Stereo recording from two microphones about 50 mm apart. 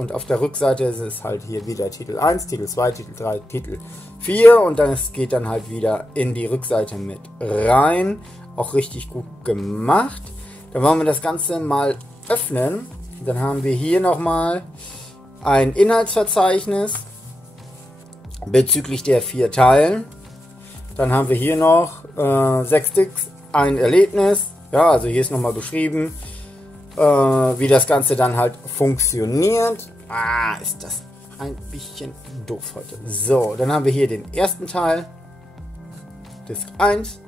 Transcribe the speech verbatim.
Und auf der Rückseite ist es halt hier wieder Titel eins, Titel zwei, Titel drei, Titel vier. Und das geht dann halt wieder in die Rückseite mit rein. Auch richtig gut gemacht. Dann wollen wir das Ganze mal öffnen. Dann haben wir hier nochmal ein Inhaltsverzeichnis bezüglich der vier Teilen. Dann haben wir hier noch äh, sechs Sticks, ein Erlebnis. Ja, also hier ist nochmal beschrieben, äh, wie das Ganze dann halt funktioniert. Ah, ist das ein bisschen doof heute. So, dann haben wir hier den ersten Teil. Disc eins,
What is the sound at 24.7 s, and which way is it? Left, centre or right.
Speech, left.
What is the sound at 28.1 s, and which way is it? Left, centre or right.
Speech, left.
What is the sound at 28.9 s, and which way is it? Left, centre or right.
Speech, left.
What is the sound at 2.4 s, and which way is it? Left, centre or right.
Speech, left.